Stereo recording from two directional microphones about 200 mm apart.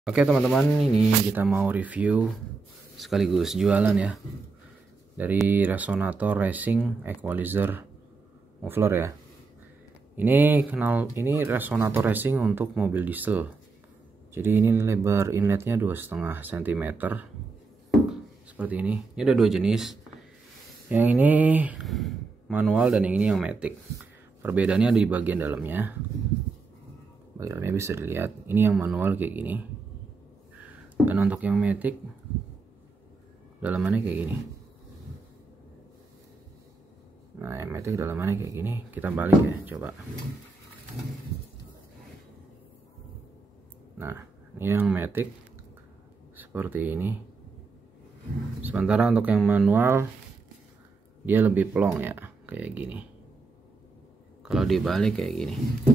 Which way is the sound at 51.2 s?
10° right (ahead or behind).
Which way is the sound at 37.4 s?
10° right (ahead or behind).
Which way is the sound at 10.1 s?
10° right (ahead or behind).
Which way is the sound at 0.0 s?
5° right (ahead or behind).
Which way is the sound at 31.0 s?
10° right (ahead or behind).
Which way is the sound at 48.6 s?
5° right (ahead or behind).